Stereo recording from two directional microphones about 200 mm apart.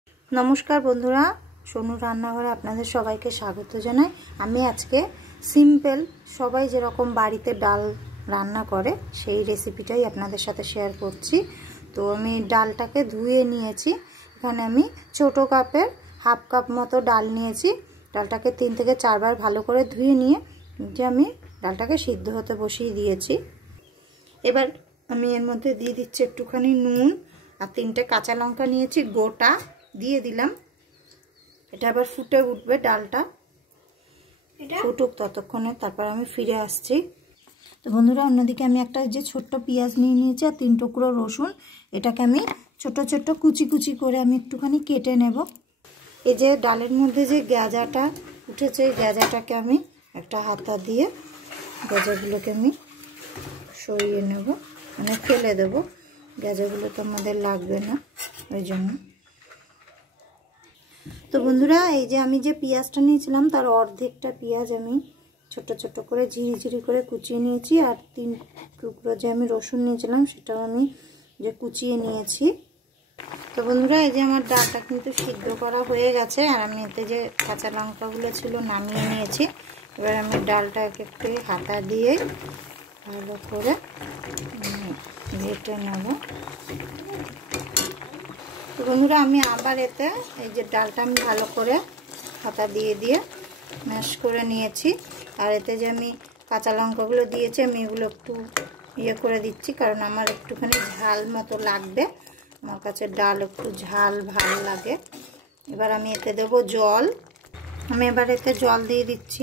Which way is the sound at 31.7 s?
35° right (ahead or behind).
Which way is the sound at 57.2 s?
40° right (ahead or behind).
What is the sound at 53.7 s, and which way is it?
Dishes, 50° right (ahead or behind).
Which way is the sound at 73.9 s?
35° right (ahead or behind).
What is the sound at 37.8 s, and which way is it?
Speech, 25° left (ahead or behind).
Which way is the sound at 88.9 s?
35° right (ahead or behind).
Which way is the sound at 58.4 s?
40° right (ahead or behind).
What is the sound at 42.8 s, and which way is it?
Speech, 10° left (ahead or behind).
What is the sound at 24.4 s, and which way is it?
A woman's voice, 30° right (ahead or behind).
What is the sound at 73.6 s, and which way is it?
Speech, 20° right (ahead or behind).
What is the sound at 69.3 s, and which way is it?
Speech, 20° right (ahead or behind).